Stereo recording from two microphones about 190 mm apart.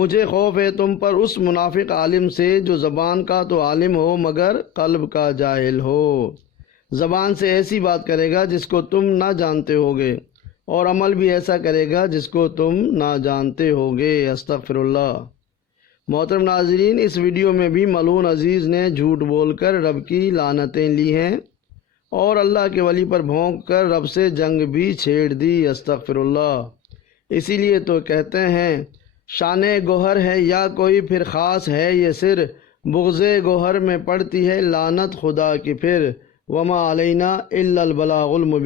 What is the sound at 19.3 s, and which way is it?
A man's voice, 55° left (ahead or behind).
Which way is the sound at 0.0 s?
50° left (ahead or behind).